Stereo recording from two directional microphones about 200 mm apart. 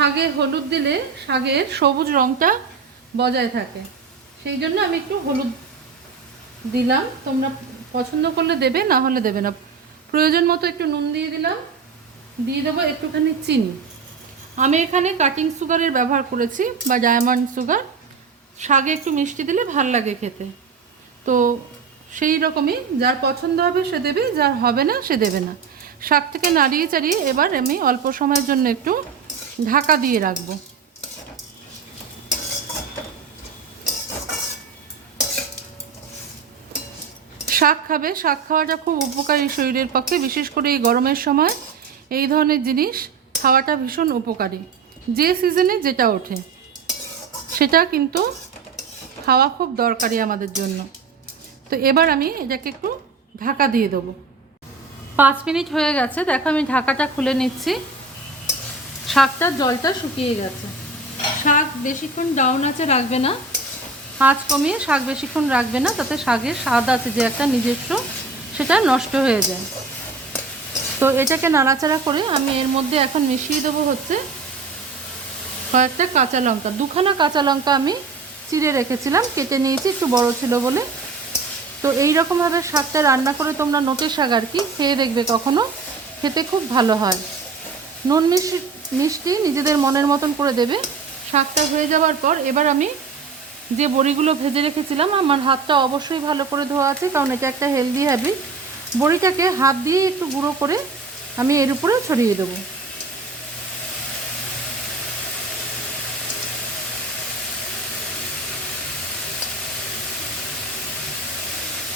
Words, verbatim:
শাকে হলুদ দিলে শাকের সবুজ রঙটা বজায় থাকে, সেই জন্য আমি একটু হলুদ দিলাম। তোমরা পছন্দ করলে দেবে, না হলে দেবে না। প্রয়োজন মতো একটু নুন দিয়ে দিলাম, দিয়ে দেবো একটুখানি চিনি। আমি এখানে কাটিং সুগারের ব্যবহার করেছি বা ডায়মন্ড সুগার। শাকে একটু মিষ্টি দিলে ভাল লাগে খেতে, তো সেই রকমই যার পছন্দ হবে সে দেবে, যার হবে না সে দেবে না। শাকটাকে নাড়িয়ে চাড়িয়ে এবার আমি অল্প সময়ের জন্য একটু ঢাকা দিয়ে রাখবো। শাক খাবে, শাক খাওয়াটা খুব উপকারী শরীরের পক্ষে, বিশেষ করে এই গরমের সময় এই ধরনের জিনিস খাওয়াটা ভীষণ উপকারী। যে সিজনে যেটা ওঠে সেটা কিন্তু খাওয়া খুব দরকারি আমাদের জন্য। তো এবার আমি এটাকে একটু ঢাকা দিয়ে দেবো। পাঁচ মিনিট হয়ে গেছে, দেখো আমি ঢাকাটা খুলে নিচ্ছি। শাকটার জলটা শুকিয়ে গেছে। শাক বেশিক্ষণ ডাউন আঁচে রাখবে না, আঁচ কমিয়ে শাক বেশিক্ষণ রাখবে না, তাতে শাকের স্বাদ আছে যে একটা নিজস্ব, সেটা নষ্ট হয়ে যায়। তো এটাকে নাড়াচাড়া করে আমি এর মধ্যে এখন মিশিয়ে দেবো হচ্ছে কয়েকটা কাঁচা লঙ্কা। দুখানা কাঁচা লঙ্কা আমি চিড়ে রেখেছিলাম, কেটে নিয়েছি, একটু বড় ছিল বলে। তো এই রকমভাবে শাকটা রান্না করে তোমরা নোটে শাক আর কি খেয়ে দেখবে, কখনো খেতে খুব ভালো হয়। নুন মিষ্টি মিষ্টি নিজেদের মনের মতন করে দেবে। শাকটা হয়ে যাওয়ার পর এবার আমি যে বড়িগুলো ভেজে রেখেছিলাম, আমার হাতটা অবশ্যই ভালো করে ধোয়া আছে, কারণ এটা একটা হেলদি হ্যাবিট। বড়িটাকে হাত দিয়ে একটু গুঁড়ো করে আমি এর উপরে ছড়িয়ে দেবো।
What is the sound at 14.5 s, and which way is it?
A woman's voice, 35° right (ahead or behind).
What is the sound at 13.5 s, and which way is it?
A woman's voice, 60° right (ahead or behind).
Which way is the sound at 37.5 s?
45° right (ahead or behind).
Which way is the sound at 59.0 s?
Centre (ahead or behind).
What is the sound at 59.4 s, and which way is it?
Speech, 15° left (ahead or behind).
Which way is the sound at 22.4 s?
50° right (ahead or behind).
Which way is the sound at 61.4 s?
40° left (ahead or behind).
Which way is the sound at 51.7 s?
50° right (ahead or behind).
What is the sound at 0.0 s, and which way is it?
A woman's voice, 55° right (ahead or behind).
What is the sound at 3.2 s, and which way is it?
A woman's voice, 55° right (ahead or behind).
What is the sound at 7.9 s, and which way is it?
Speech, 55° right (ahead or behind).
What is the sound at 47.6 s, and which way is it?
Speech, 45° right (ahead or behind).